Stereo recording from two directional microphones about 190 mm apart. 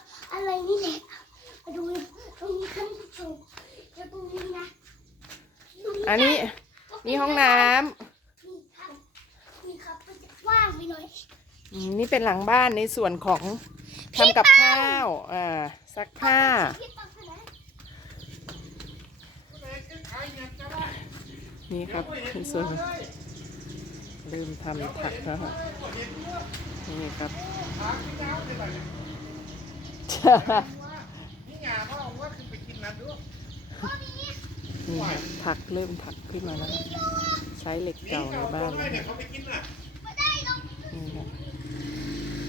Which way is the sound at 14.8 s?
15° left (ahead or behind).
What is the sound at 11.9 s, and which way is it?
A child's voice, 10° left (ahead or behind).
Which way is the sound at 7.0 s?
5° right (ahead or behind).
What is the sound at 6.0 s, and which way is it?
Speech, 10° left (ahead or behind).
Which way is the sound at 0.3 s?
20° left (ahead or behind).